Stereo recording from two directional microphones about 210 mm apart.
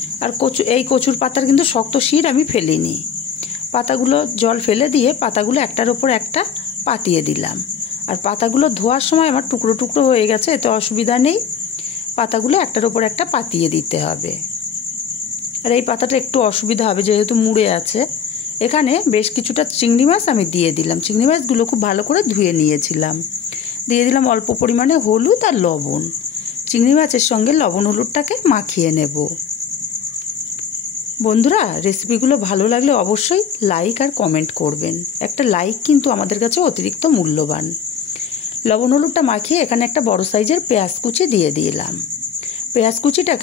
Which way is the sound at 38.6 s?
30° left (ahead or behind).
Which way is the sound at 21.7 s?
35° left (ahead or behind).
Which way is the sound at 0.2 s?
25° left (ahead or behind).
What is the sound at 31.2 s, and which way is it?
Speech, 30° left (ahead or behind).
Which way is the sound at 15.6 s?
30° left (ahead or behind).